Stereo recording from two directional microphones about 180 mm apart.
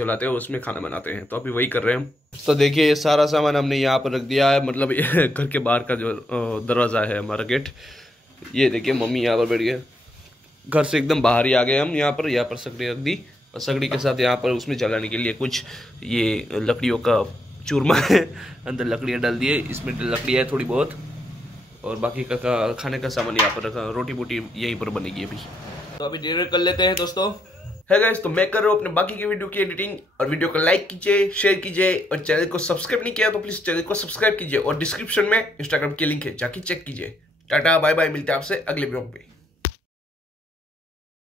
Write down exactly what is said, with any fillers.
चलाते हैं उसमें खाना बनाते हैं, तो अभी वही कर रहे हैं हम। तो देखिए ये सारा सामान हमने यहाँ पर रख दिया है, मतलब घर के बाहर का जो दरवाज़ा है हमारा गेट, ये देखिए मम्मी यहाँ पर बैठ गए, घर से एकदम बाहर ही आ गए हम। यहाँ पर यहाँ पर सगड़ी रख दी और सगड़ी के साथ यहाँ पर उसमें जलाने के लिए कुछ ये लकड़ियों का चूरमा है, अंदर लकड़ियाँ डाल दिए, इसमें लकड़ियाँ है थोड़ी बहुत, और बाकी का, का खाने का सामान यहाँ पर रखा, रोटी बोटी यहीं पर बनेगी अभी। तो अभी डिनर कर लेते हैं दोस्तों। है गाइस, तो मैं कर रहा हूँ अपने बाकी की वीडियो की एडिटिंग, और वीडियो को लाइक कीजिए, शेयर कीजिए, और चैनल को सब्सक्राइब नहीं किया तो प्लीज चैनल को सब्सक्राइब कीजिए, और डिस्क्रिप्शन में इंस्टाग्राम की लिंक है, जाके चेक कीजिए। टाटा बाय बाय, मिलते हैं आपसे अगले ब्लॉग में।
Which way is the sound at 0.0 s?
10° left (ahead or behind).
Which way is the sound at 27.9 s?
10° left (ahead or behind).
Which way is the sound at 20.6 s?
5° right (ahead or behind).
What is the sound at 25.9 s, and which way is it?
Speech, 25° left (ahead or behind).